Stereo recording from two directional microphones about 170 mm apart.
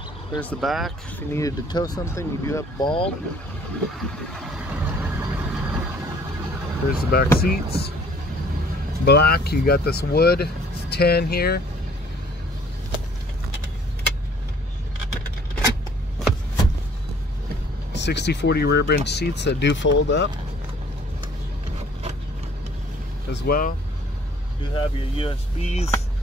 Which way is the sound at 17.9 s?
85° left.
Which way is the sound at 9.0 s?
70° left (ahead or behind).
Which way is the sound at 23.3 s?
60° left (ahead or behind).